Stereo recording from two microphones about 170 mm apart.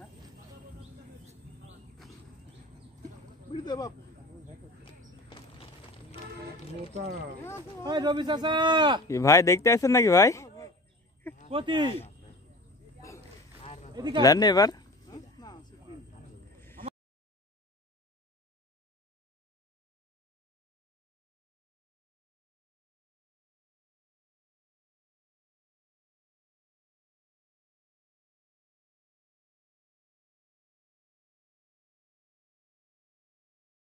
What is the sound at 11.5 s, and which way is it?
Speech, 30° right (ahead or behind).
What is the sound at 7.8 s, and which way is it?
Speech, 25° right (ahead or behind).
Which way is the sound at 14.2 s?
20° left (ahead or behind).